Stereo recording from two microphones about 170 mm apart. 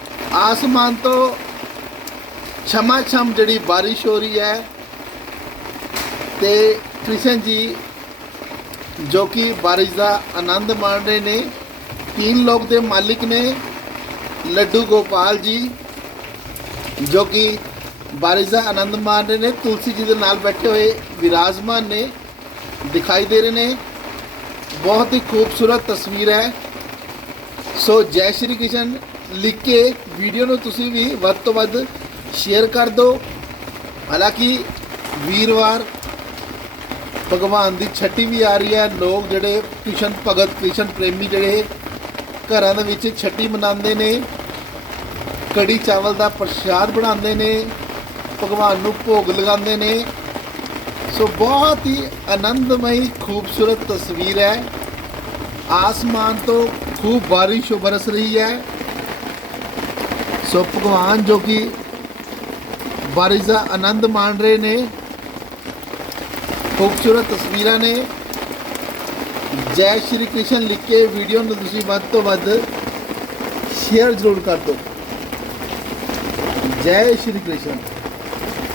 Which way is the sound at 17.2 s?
20° right (ahead or behind).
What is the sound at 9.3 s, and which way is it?
Speech, 20° right (ahead or behind).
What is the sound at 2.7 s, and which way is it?
Speech, 20° right (ahead or behind).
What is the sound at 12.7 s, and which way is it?
Speech, 20° right (ahead or behind).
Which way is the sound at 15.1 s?
20° right (ahead or behind).